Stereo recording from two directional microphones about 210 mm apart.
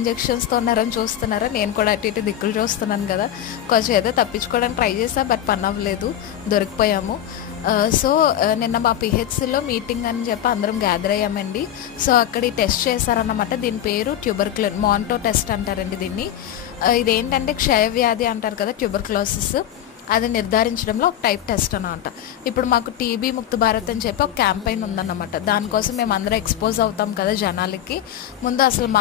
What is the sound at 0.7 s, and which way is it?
A woman's voice, 40° left (ahead or behind).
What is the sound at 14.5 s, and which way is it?
A woman's voice, 45° left (ahead or behind).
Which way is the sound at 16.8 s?
45° left (ahead or behind).